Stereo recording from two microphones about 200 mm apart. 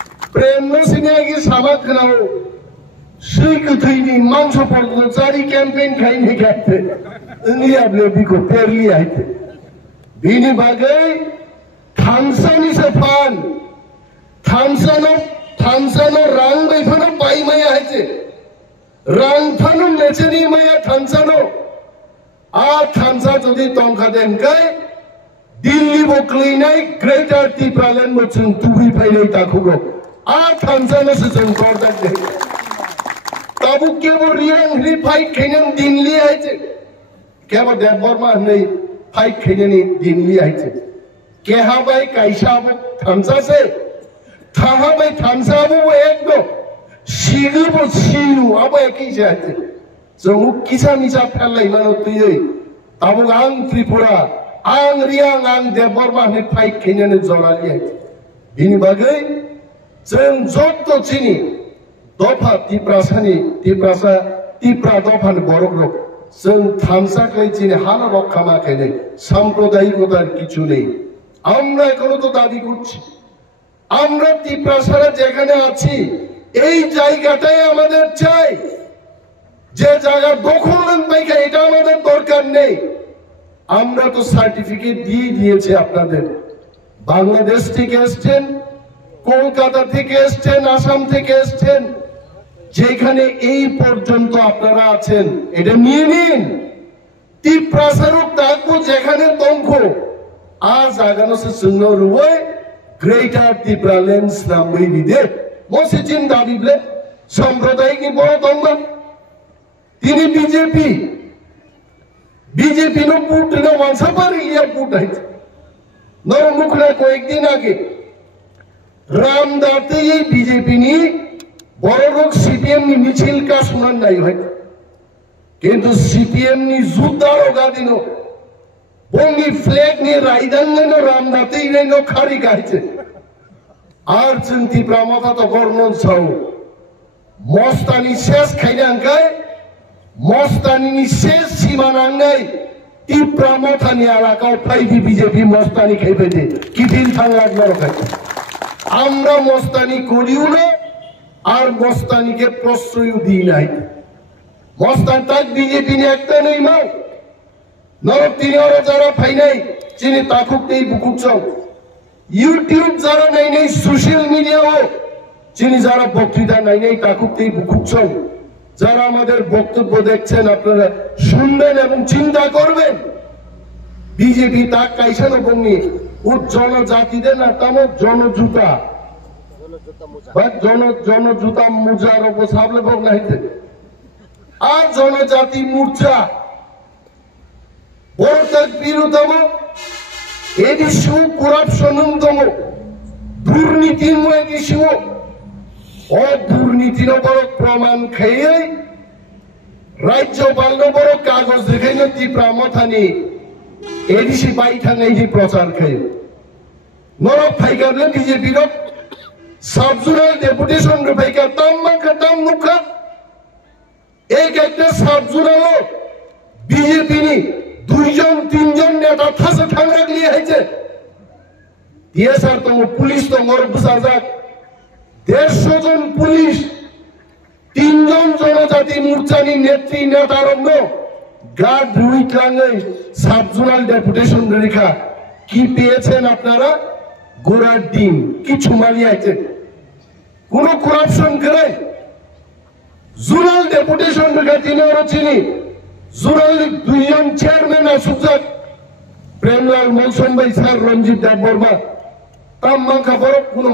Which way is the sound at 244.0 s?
60° left (ahead or behind).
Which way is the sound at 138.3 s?
60° left (ahead or behind).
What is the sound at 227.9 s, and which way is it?
Speech, 55° left (ahead or behind).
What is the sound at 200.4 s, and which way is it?
A man's voice, 60° left (ahead or behind).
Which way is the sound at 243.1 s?
Centre (ahead or behind).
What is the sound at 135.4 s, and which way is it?
A man's voice, 60° left (ahead or behind).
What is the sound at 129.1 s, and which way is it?
A man's voice, 60° left (ahead or behind).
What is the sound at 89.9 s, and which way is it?
A man's voice, centre (ahead or behind).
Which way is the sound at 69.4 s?
50° left (ahead or behind).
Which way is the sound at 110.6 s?
55° left (ahead or behind).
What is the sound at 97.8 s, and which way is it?
A man's voice, centre (ahead or behind).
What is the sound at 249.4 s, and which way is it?
A man's voice, 60° left (ahead or behind).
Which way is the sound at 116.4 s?
55° left (ahead or behind).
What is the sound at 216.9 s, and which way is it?
Speech, 55° left (ahead or behind).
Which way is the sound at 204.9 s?
55° left (ahead or behind).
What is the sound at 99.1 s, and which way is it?
A man's voice, centre (ahead or behind).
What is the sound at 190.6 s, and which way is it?
A man's voice, 60° left (ahead or behind).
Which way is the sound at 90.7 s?
55° left (ahead or behind).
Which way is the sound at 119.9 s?
70° left (ahead or behind).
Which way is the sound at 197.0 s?
65° left (ahead or behind).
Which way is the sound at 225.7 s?
55° left (ahead or behind).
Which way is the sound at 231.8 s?
50° left (ahead or behind).